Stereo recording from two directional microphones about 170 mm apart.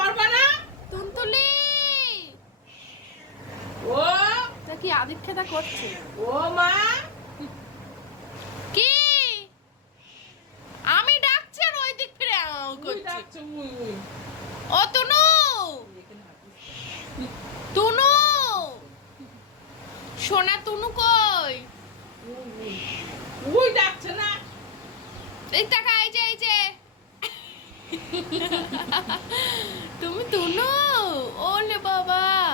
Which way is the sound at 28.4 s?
20° left (ahead or behind).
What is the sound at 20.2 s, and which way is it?
A woman's voice, 25° left (ahead or behind).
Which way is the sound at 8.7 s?
15° left (ahead or behind).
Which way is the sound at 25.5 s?
20° left (ahead or behind).